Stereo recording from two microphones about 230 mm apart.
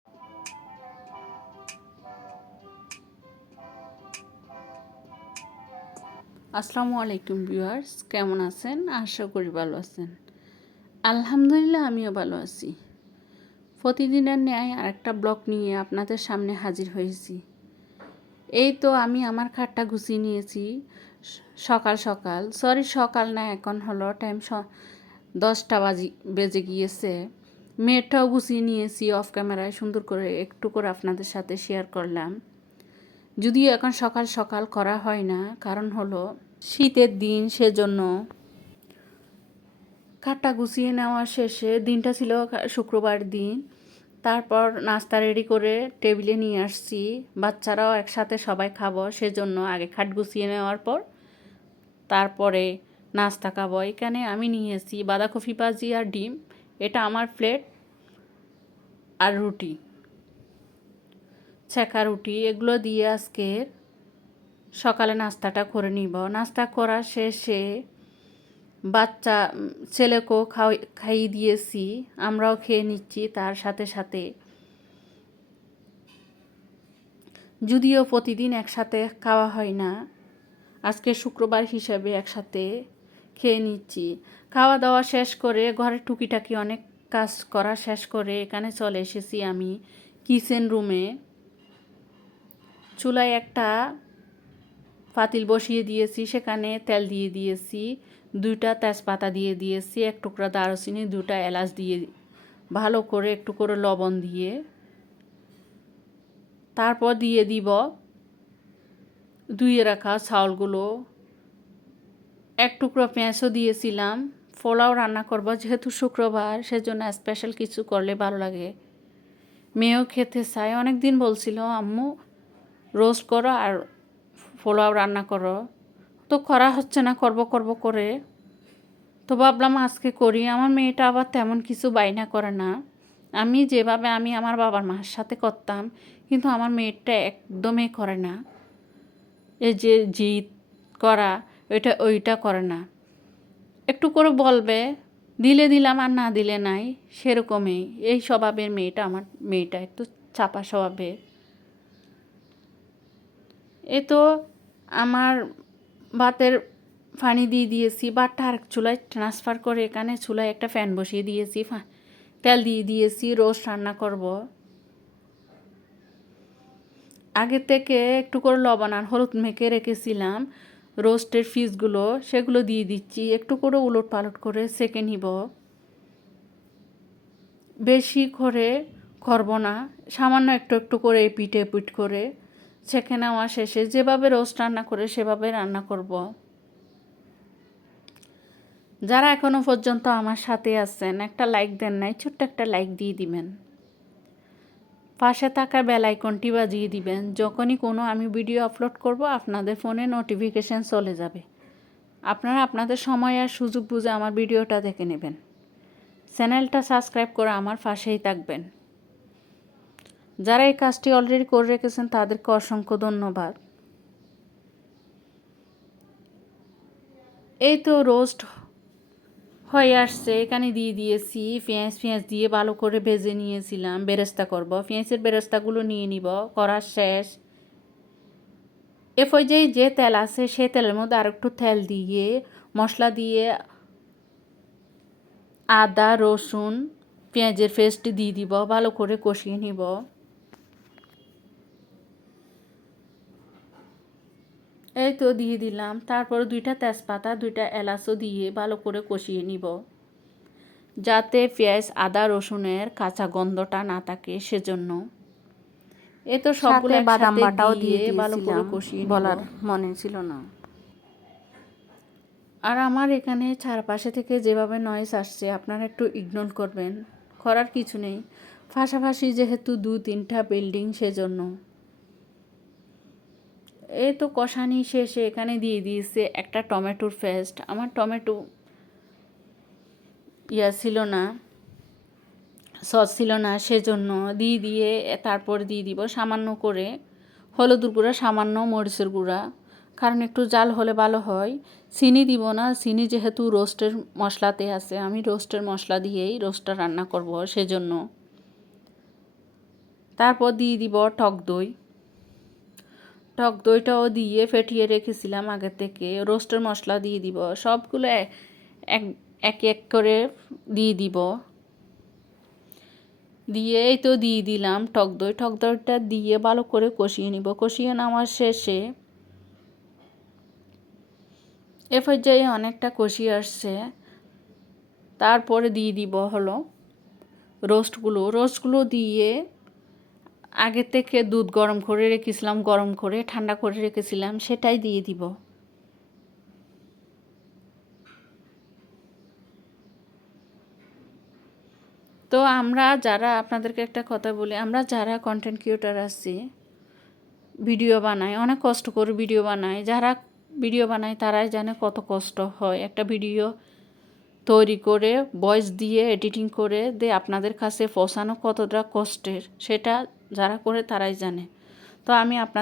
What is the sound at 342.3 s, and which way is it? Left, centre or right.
Speech, centre.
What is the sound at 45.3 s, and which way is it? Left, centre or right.
A woman's voice, centre.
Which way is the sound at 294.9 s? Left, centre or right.
Centre.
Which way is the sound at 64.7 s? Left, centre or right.
Centre.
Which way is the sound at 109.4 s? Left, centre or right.
Centre.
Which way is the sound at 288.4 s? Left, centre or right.
Centre.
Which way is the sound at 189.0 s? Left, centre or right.
Centre.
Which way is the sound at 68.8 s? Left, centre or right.
Centre.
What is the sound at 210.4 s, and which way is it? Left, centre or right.
Speech, centre.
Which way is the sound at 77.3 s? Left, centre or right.
Centre.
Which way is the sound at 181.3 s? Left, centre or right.
Centre.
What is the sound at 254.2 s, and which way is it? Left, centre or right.
Speech, right.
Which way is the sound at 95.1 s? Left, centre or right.
Centre.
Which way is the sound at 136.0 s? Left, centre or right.
Centre.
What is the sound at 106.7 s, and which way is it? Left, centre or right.
Speech, centre.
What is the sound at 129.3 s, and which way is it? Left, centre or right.
A woman's voice, centre.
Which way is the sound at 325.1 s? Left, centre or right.
Centre.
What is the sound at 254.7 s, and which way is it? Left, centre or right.
A woman's voice, centre.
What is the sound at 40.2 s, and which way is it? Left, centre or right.
A woman's voice, centre.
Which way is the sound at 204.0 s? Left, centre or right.
Centre.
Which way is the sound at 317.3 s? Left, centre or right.
Centre.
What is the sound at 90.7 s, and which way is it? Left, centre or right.
Speech, centre.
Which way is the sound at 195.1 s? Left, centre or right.
Centre.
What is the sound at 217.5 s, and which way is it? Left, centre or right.
Speech, centre.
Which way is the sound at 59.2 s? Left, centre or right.
Centre.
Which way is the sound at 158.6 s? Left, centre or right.
Centre.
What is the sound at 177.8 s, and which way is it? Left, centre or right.
A woman's voice, centre.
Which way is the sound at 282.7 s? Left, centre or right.
Centre.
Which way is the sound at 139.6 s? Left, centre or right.
Centre.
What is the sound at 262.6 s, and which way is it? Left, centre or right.
A woman's voice, centre.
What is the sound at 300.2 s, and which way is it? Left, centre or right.
Speech, centre.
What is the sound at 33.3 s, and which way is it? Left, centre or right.
A woman's voice, centre.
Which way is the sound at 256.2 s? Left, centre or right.
Centre.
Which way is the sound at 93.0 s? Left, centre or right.
Centre.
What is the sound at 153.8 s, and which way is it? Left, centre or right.
A woman's voice, centre.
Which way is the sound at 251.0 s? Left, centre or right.
Centre.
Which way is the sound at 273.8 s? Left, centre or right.
Centre.